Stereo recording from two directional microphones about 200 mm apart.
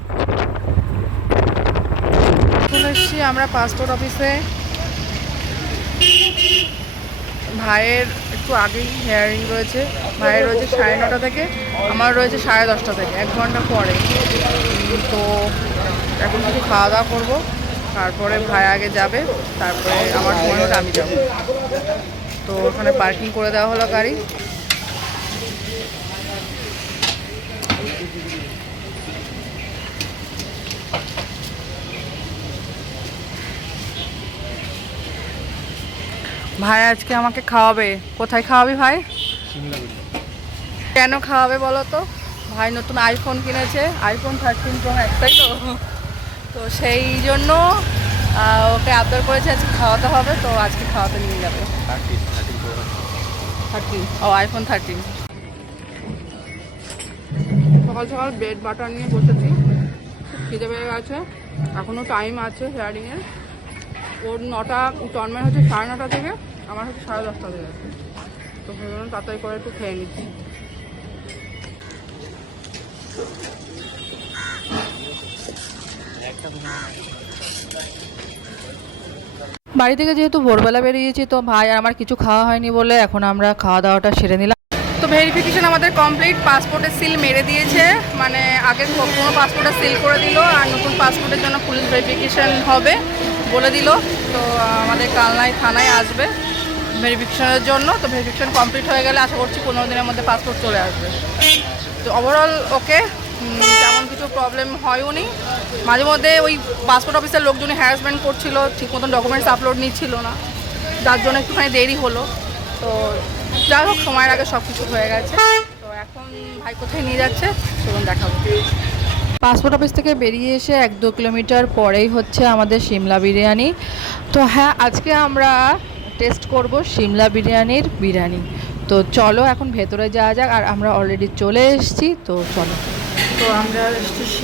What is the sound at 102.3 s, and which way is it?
Speech, centre (ahead or behind).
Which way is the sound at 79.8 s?
55° right (ahead or behind).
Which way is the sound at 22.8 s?
5° left (ahead or behind).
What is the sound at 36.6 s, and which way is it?
Speech, 10° left (ahead or behind).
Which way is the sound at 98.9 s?
Centre (ahead or behind).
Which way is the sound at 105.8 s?
Centre (ahead or behind).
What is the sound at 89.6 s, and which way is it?
Speech, centre (ahead or behind).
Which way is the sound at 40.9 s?
5° left (ahead or behind).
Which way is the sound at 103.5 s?
30° right (ahead or behind).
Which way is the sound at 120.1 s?
50° right (ahead or behind).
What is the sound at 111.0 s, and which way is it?
Speech, 5° left (ahead or behind).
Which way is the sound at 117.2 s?
Centre (ahead or behind).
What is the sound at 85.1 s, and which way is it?
A woman's voice, centre (ahead or behind).